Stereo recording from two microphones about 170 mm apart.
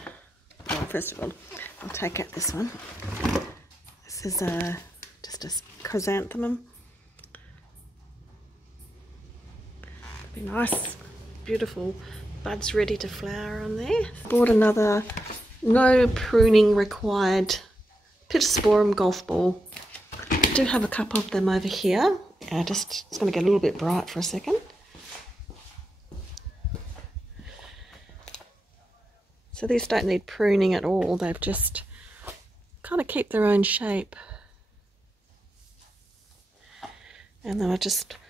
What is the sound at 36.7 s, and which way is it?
Whispering, 5° right (ahead or behind).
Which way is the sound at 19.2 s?
5° left (ahead or behind).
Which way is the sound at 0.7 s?
10° left (ahead or behind).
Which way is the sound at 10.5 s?
10° left (ahead or behind).